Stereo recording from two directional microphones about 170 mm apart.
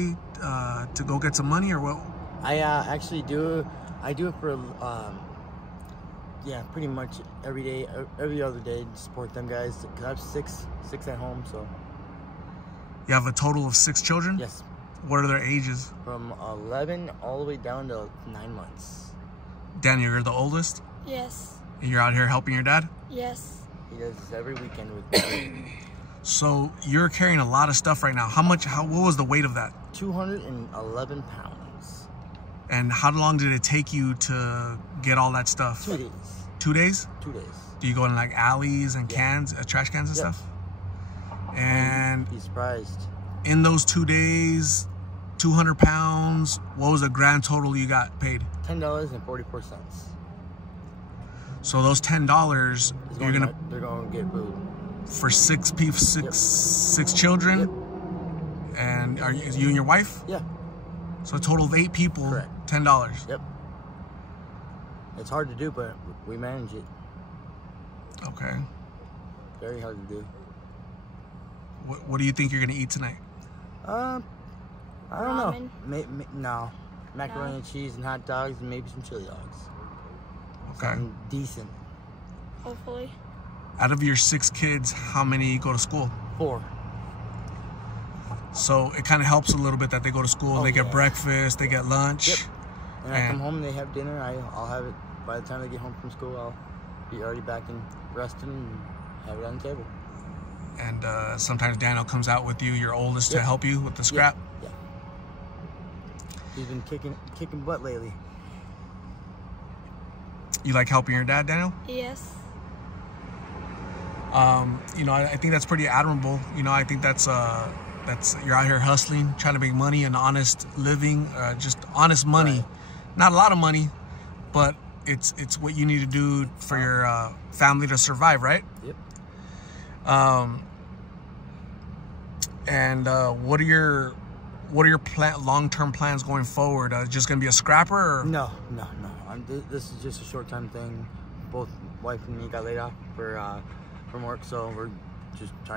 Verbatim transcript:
uh, to go get some money, or what? I uh, actually do. I do it for, um, yeah, pretty much every day, every other day to support them guys. Cause I have six, six at home, so. You have a total of six children? Yes. What are their ages? From eleven all the way down to nine months. Danny, you're the oldest? Yes. And you're out here helping your dad? Yes. He does this every weekend with me. So you're carrying a lot of stuff right now. How much, how, what was the weight of that? two hundred eleven pounds. And how long did it take you to get all that stuff? Two days. Two days? Two days. Do you go in like alleys and yeah. cans, uh, trash cans and yep. stuff? And be surprised. In those two days, two hundred pounds, what was the grand total you got paid? ten dollars and forty-four cents. So those ten dollars, you're gonna, they're gonna get food for six people, six yep. six children. Yep. And are you, you and your wife? Yeah. So a total of eight people. Correct. ten dollars. Yep. It's hard to do, but we manage it. Okay. Very hard to do. What, what do you think you're gonna eat tonight? Um, uh, I don't Ramen. know. May, may, no, macaroni no. and cheese and hot dogs and maybe some chili dogs. Okay. Something decent. Hopefully. Out of your six kids, how many go to school? Four. So it kind of helps a little bit that they go to school. Oh, they get yeah. breakfast, they get lunch. Yep. And, and I come home and they have dinner. I, I'll have it by the time they get home from school. I'll be already back and resting and have it on the table. And uh, sometimes Daniel comes out with you, your oldest, yep. to help you with the scrap. Yeah. yeah. He's been kicking kicking butt lately. You like helping your dad, Daniel? Yes. Um, you know, I, I think that's pretty admirable. You know, I think that's uh, that's you're out here hustling, trying to make money, an honest living, uh, just honest money. Right. Not a lot of money, but it's it's what you need to do for your uh, family to survive, right? Yep. Um, and uh, what are your what are your plan long-term plans going forward? Uh, just gonna be a scrapper? Or? No, no, no. I'm, this is just a short-time thing. Both wife and me got laid off for uh, from work, so we're just trying.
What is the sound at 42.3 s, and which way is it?
Speech, 20° left (ahead or behind).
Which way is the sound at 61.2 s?
25° left (ahead or behind).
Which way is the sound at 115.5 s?
20° left (ahead or behind).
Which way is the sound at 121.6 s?
30° left (ahead or behind).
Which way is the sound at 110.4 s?
20° left (ahead or behind).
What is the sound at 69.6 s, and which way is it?
Speech, 20° left (ahead or behind).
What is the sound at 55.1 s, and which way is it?
Speech, 25° left (ahead or behind).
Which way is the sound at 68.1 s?
20° left (ahead or behind).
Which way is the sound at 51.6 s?
25° left (ahead or behind).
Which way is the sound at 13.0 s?
20° left (ahead or behind).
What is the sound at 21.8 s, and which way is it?
Speech, 20° left (ahead or behind).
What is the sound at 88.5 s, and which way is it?
Speech, 25° left (ahead or behind).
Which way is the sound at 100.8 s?
20° left (ahead or behind).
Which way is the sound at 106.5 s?
20° left (ahead or behind).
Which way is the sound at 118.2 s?
20° left (ahead or behind).